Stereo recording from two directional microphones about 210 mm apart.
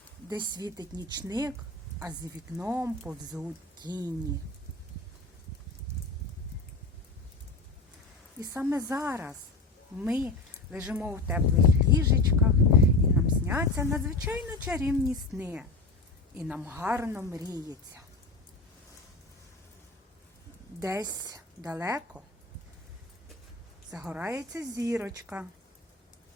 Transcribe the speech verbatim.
де світить нічник, а за вікном повзуть тіні. І саме зараз ми лежимо в теплих ліжечках, і нам сняться надзвичайно чарівні сни, і нам гарно мріється. Десь далеко загорається зірочка,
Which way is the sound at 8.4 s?
15° right (ahead or behind).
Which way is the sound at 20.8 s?
15° right (ahead or behind).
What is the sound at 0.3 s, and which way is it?
A woman's voice, 20° right (ahead or behind).